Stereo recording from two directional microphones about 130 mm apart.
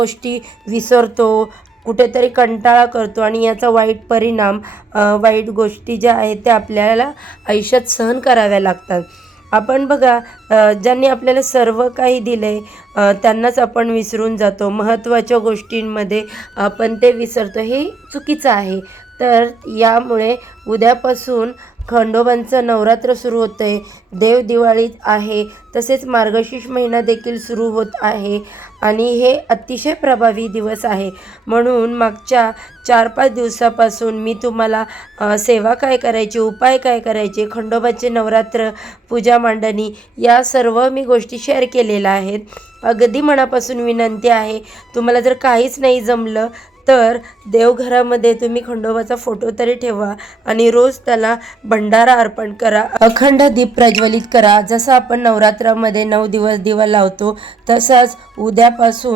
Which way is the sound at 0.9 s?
15° right (ahead or behind).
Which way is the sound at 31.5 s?
Centre (ahead or behind).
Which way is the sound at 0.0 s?
30° right (ahead or behind).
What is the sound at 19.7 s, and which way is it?
A woman's voice, 25° right (ahead or behind).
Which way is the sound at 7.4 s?
10° left (ahead or behind).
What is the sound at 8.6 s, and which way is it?
A woman's voice, 15° right (ahead or behind).